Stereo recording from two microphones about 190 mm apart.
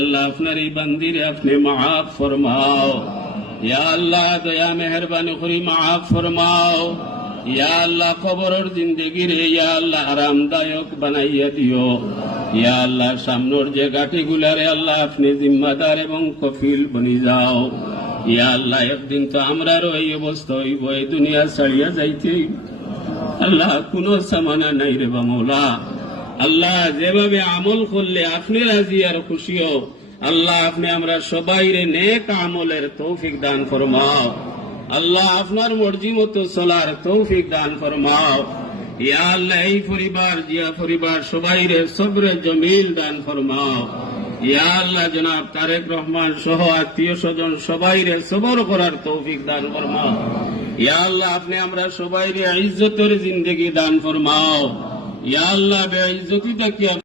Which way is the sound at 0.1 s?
30° left (ahead or behind).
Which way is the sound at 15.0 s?
30° left (ahead or behind).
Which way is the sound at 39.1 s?
35° left (ahead or behind).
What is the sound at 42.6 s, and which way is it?
Speech, 30° left (ahead or behind).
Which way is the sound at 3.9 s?
30° left (ahead or behind).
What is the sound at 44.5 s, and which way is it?
A man's voice, 25° left (ahead or behind).